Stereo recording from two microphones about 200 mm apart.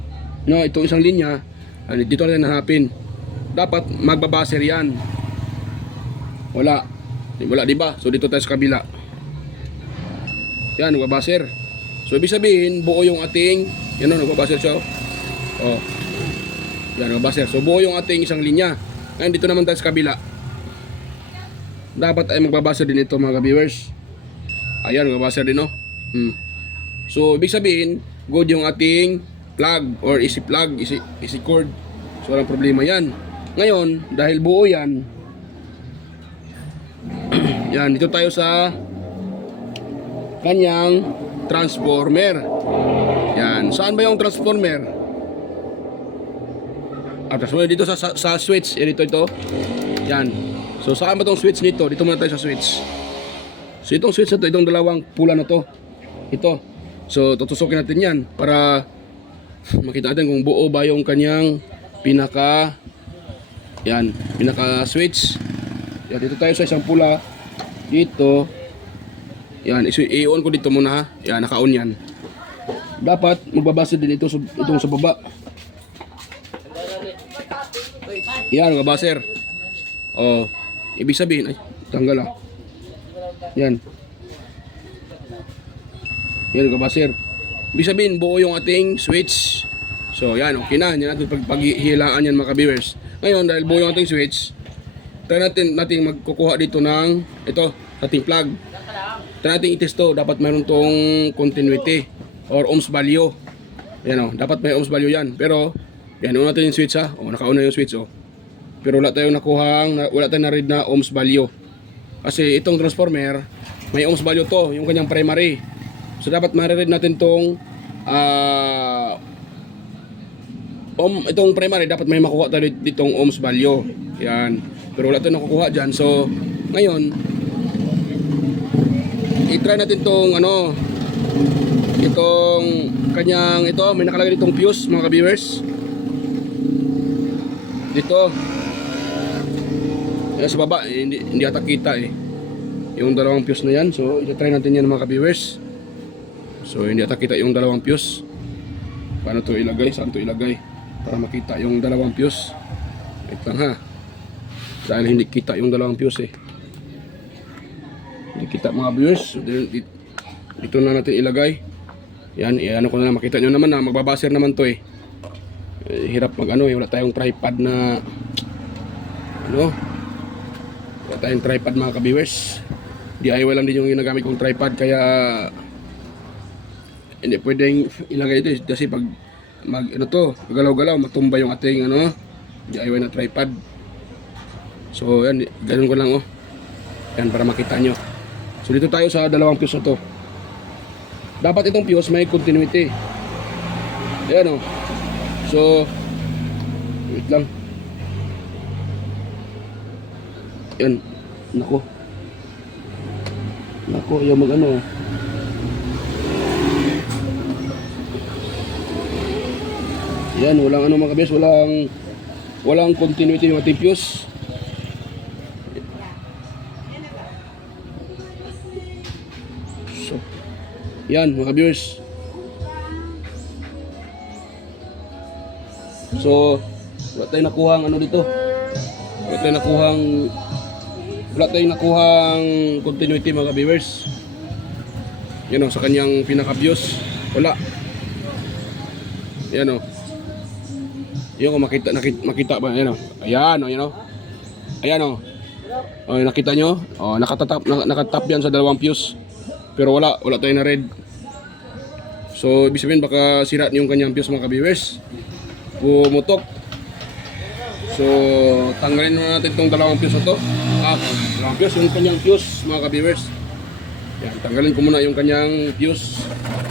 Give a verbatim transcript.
No, itong isang linya, dito natin hanapin. Dapat magbabaser yan. Wala. Wala, diba? So dito tayo sa kabila. Yan, nagbabaser. So ibig sabihin, buo yung ating, yan o, nagbabaser siya. Oh. Yan, nagbabaser. So buo yung ating isang linya. Ngayon dito naman tayo sa kabila. Dapat ay magbabaser din ito mga viewers. Ayan, nagbabaser din o. Hmm. So ibig sabihin, good yung ating plug or easy plug, easy, easy cord. So walang problema yan. Ngayon, dahil buo yan, yan, dito tayo sa kanyang transformer. Yan, saan ba yung transformer? Ah, transformer dito sa, sa, sa switch. Yan, ito, ito. Yan. So saan ba itong switch nito? Dito muna tayo sa switch. So itong switch na to, itong dalawang pula na to, ito. So tutusukin natin yan para makita natin kung buo ba yung kanyang pinaka, yan, pinaka switch. Yan, dito tayo sa isang pula dito. Yan, i-on ko dito muna ha. Yan, naka-on yan. Dapat magbabase din ito itong sa baba. Yan, magbabaser. Oh, ibig sabihin, ay, tanggal ah. Yan. Yan, magbabaser. Ibig sabihin, buo yung ating switch. So, yan, okay na. Yan natin pag paghihilaan yan mga viewers. Ngayon, dahil buo yung ating switch, try natin, natin magkukuha dito ng ito, ating plug. Try natin i-testo. Dapat mayroon tong continuity or ohms value. Yan o, dapat may ohms value yan. Pero, yan, una natin yung switch ha. O, nakauna yung switch o. Pero wala tayong nakuhang, wala tayong na-read na ohms value. Kasi itong transformer, may ohms value to, yung kanyang primary. So, dapat ma-read natin tong uh, ohm, itong primary, dapat may makuha tayo ditong ohms value. Yan. Pero wala tayong nakukuha dyan. So, ngayon, i-try natin tong ano, itong kanyang ito, may nakalagay ditong fuse mga ka-viewers. Dito. Yan sa baba, eh, hindi, hindi ata kita eh. Yung dalawang fuse na yan. So, i-try natin yan mga ka-viewers. So, hindi ata kita yung dalawang fuse. Paano to ilagay? Saan to ilagay? Para makita yung dalawang fuse. Wait lang ha. Dahil hindi kita yung dalawang fuse eh. Hindi kita mga viewers. Dito na natin ilagay. Yan, i-ano ko na, makita nyo naman na magbabaser naman to eh. eh hirap mag ano eh, wala tayong tripod na ano, wala tayong tripod mga ka-viewers. D I Y lang din yung ginagamit kong tripod, kaya hindi pwedeng ilagay ito eh, kasi pag mag ano to, galaw-galaw, matumba yung ating ano, D I Y na tripod. So yan, ganun ko lang oh. Yan, para makita nyo. So dito tayo sa dalawang fuse na to. Dapat itong fuse may continuity. Ayan o. So wait lang. Yan. Nako. Nako, yung mag ano. Yan, walang ano mga kabis, walang walang continuity yung ating fuse. Yan mga viewers. So wala tayong nakuhang ano dito. Wala tayong nakuhang Wala tayong nakuhang continuity mga viewers. Yan o, sa kanyang pinaka-fuse. Wala. Yan o. Yan o, makita, nakita, makita ba? Yan o. Ayan o, yan o. Ayan o. O, nakita nyo? O, nakatatap, nakatap yan sa dalawang fuse. Pero wala, wala tayong na red. So, ibig sabihin baka sira yung kanyang fuse mga ka-viewers. Pumutok. So, tanggalin na natin itong dalawang fuse na to. Ah, dalawang fuse, yung kanyang fuse mga ka-viewers. Yan, tanggalin ko muna yung kanyang fuse.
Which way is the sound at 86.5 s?
55° left (ahead or behind).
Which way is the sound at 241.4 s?
50° left (ahead or behind).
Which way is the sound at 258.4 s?
60° left (ahead or behind).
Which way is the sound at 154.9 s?
55° left (ahead or behind).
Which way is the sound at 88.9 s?
55° left (ahead or behind).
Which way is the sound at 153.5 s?
60° left (ahead or behind).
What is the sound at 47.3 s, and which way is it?
Speech, 60° left (ahead or behind).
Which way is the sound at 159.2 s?
40° left (ahead or behind).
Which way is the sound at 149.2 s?
60° left (ahead or behind).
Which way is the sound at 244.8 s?
30° left (ahead or behind).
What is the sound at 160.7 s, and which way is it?
A man's voice, 50° left (ahead or behind).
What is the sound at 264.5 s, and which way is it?
Speech, 50° left (ahead or behind).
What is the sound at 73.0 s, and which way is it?
Speech, 55° left (ahead or behind).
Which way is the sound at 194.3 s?
55° left (ahead or behind).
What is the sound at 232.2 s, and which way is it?
Speech, 40° left (ahead or behind).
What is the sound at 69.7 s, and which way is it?
Speech, 55° left (ahead or behind).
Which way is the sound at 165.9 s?
40° left (ahead or behind).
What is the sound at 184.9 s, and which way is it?
Speech, 60° left (ahead or behind).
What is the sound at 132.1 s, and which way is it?
Speech, 60° left (ahead or behind).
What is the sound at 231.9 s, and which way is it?
Speech, 55° left (ahead or behind).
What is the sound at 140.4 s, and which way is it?
Speech, 60° left (ahead or behind).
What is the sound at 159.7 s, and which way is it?
Speech, 60° left (ahead or behind).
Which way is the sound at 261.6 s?
55° left (ahead or behind).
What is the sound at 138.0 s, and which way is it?
Speech, 65° left (ahead or behind).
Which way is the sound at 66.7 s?
50° left (ahead or behind).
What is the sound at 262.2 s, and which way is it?
Speech, 45° left (ahead or behind).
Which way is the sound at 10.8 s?
60° left (ahead or behind).